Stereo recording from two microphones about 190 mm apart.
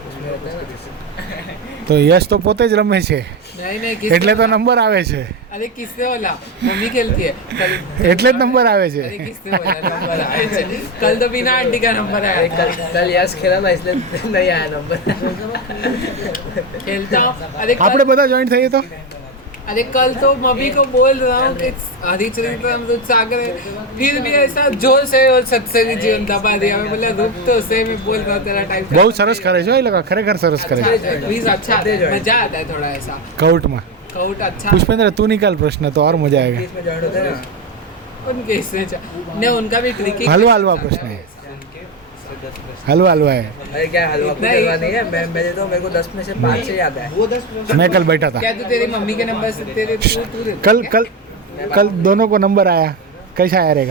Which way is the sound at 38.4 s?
45° left (ahead or behind).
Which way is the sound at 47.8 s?
60° right (ahead or behind).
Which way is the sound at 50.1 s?
55° right (ahead or behind).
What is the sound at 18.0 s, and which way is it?
Speech, 50° right (ahead or behind).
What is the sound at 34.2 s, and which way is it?
Speech, 45° left (ahead or behind).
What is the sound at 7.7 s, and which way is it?
Speech, 60° right (ahead or behind).